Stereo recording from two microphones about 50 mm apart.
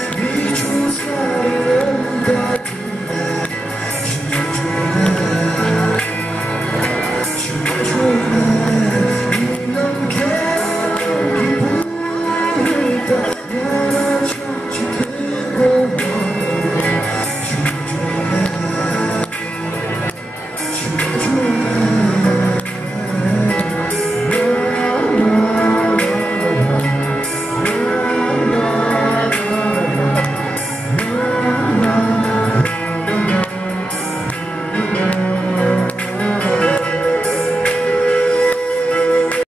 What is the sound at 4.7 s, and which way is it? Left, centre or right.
Music, centre.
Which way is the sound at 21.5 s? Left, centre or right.
Centre.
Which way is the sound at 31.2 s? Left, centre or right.
Left.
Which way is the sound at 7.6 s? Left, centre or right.
Centre.